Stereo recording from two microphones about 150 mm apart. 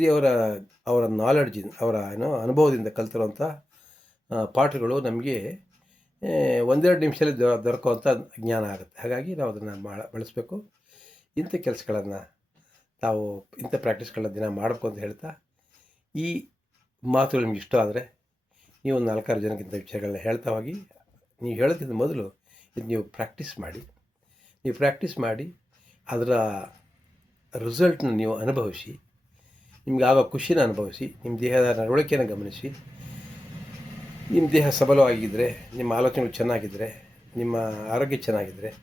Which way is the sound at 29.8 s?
5° right (ahead or behind).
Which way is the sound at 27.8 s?
5° right (ahead or behind).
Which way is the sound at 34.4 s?
5° right (ahead or behind).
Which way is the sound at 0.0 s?
Centre (ahead or behind).